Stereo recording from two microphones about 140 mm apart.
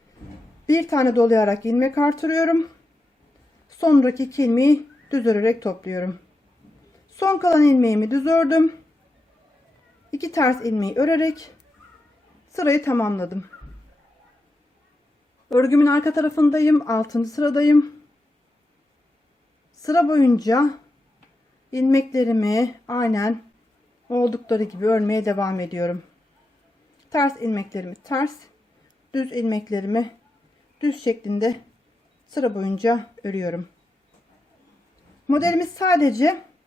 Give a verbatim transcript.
Bir tane dolayarak ilmek artırıyorum. Sonraki iki ilmeği düz örerek topluyorum. Son kalan ilmeğimi düz ördüm. iki ters ilmeği örerek sırayı tamamladım. Örgümün arka tarafındayım. altıncı sıradayım. Sıra boyunca ilmeklerimi aynen oldukları gibi örmeye devam ediyorum. Ters ilmeklerimi ters, düz ilmeklerimi düz şeklinde sıra boyunca örüyorum. Modelimiz sadece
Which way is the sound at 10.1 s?
25° left (ahead or behind).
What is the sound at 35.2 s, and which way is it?
Speech, 25° left (ahead or behind).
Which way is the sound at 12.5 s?
20° left (ahead or behind).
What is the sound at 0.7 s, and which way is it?
A woman's voice, 20° left (ahead or behind).